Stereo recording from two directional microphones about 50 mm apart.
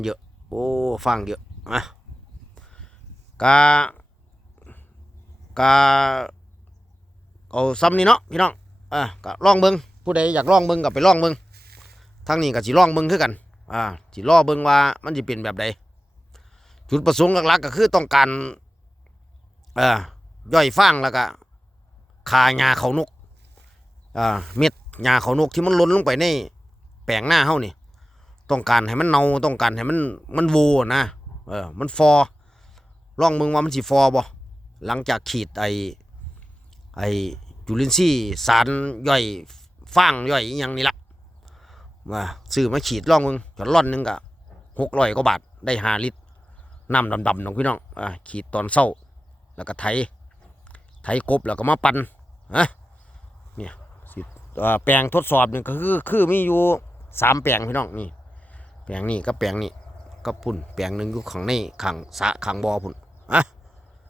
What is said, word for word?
เยอะโอ้ฟังเยอะนะกากาเอาซ้ำนี่เนาะพี่น้องอ่ะก็ลองเบิ้งผู้ใดอยากลองเบิ้งก็ไปลองเบิ้งทางนี้ก็สิลองเบิ้งคือกันอ่าสิรอเบิ้งว่ามันจะเป็นแบบใดจุดประสงค์หลักๆก็คือต้องการเอ่อย่อยฟางแล้วก็คาหญ้าเขานกอ่าเม็ดหญ้าเขานกที่มันล้นลงไปในแปลงหน้าเฮานี่ต้องการให้มันเน่าต้องการให้มันมันโวนะเออมันฟอลองมึงว่ามันสิฟอบ่หลังจากขีดไอไอจุลินทรีย์สารย่อยฟางย่อยอย่างนี้ละมาซื้อมาขีดลองมึงจอดร่อนนึงก็หกร้อยกว่าบาทได้ห้าลิตรน้ำดำๆน้องพี่น้องอ่าขีดตอนเช้าแล้วก็ไถไถกบแล้วก็มาปั่นนะเนี่ยแปลงทดสอบนี่ก็คือคือมีอยู่สามแปลงพี่น้องนี่แปลงนี่ก็แปลงนี่ก็พุ่นแปลงหนึ่งอยู่ข้างในข้างสะข้างบ่อพุ่นอ่ะ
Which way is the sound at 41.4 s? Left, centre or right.
Centre.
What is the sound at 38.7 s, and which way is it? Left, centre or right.
Speech, left.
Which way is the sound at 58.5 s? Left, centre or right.
Left.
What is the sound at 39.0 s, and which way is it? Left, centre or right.
Speech, centre.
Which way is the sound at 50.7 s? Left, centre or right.
Left.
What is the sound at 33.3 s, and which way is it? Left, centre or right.
Speech, centre.